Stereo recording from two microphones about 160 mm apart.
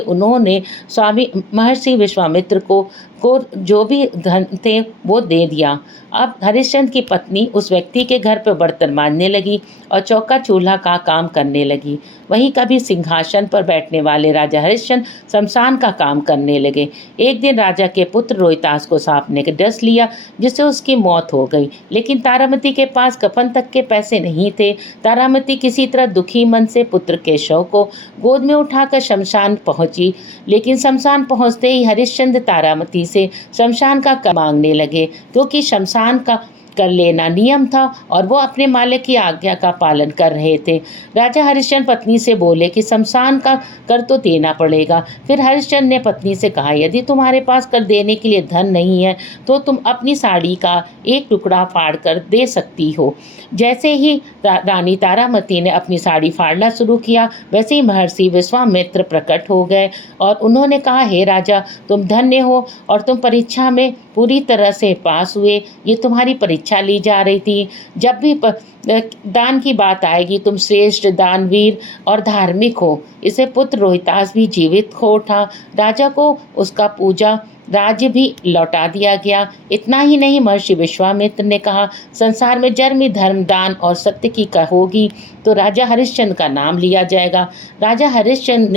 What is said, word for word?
उन्होंने स्वामी महर्षि विश्वामित्र को को जो भी धन थे वो दे दिया। अब हरिश्चंद्र की पत्नी उस व्यक्ति के घर पर बर्तन मांजने लगी और चौका चूल्हा का काम करने लगी। वहीं कभी सिंहासन पर बैठने वाले राजा हरिश्चंद्र शमशान का काम करने लगे। एक दिन राजा के पुत्र रोहितास को सांप ने डस लिया, जिससे उसकी मौत हो गई। लेकिन तारामती के पास कफन तक के पैसे नहीं थे। तारामती किसी तरह दुखी मन से पुत्र के शव को गोद में उठाकर शमशान पहुंची। लेकिन शमशान पहुंचते ही हरिश्चंद्र तारामती से शमशान का कर मांगने लगे, क्योंकि शमशान का कर लेना नियम था और वो अपने मालिक की आज्ञा का पालन कर रहे थे। राजा हरिश्चंद्र पत्नी से बोले कि शमशान का कर तो देना पड़ेगा। फिर हरिश्चंद्र ने पत्नी से कहा, यदि तुम्हारे पास कर देने के लिए धन नहीं है तो तुम अपनी साड़ी का एक टुकड़ा फाड़ कर दे सकती हो। जैसे ही रानी तारामती ने अपनी साड़ी फाड़ना शुरू किया, वैसे ही महर्षि विश्वामित्र प्रकट हो गए और उन्होंने कहा, हे राजा, तुम धन्य हो और तुम परीक्षा में पूरी तरह से पास हुए। ये तुम्हारी परीक्षा ली जा रही थी। जब भी दान की बात आएगी तुम श्रेष्ठ दानवीर और धार्मिक हो। इसे पुत्र रोहितास भी जीवित हो उठा। राजा को उसका पूजा राज्य भी लौटा दिया गया। इतना ही नहीं, महर्षि विश्वामित्र ने कहा, संसार में जन्म, धर्म, दान और सत्य की कहोगी तो राजा हरिश्चंद्र का नाम लिया जाएगा। राजा हरिश्चंद्र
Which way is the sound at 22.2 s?
45° left (ahead or behind).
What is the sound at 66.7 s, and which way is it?
A woman's voice, 45° left (ahead or behind).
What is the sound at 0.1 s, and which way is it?
Speech, 40° left (ahead or behind).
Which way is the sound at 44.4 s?
50° left (ahead or behind).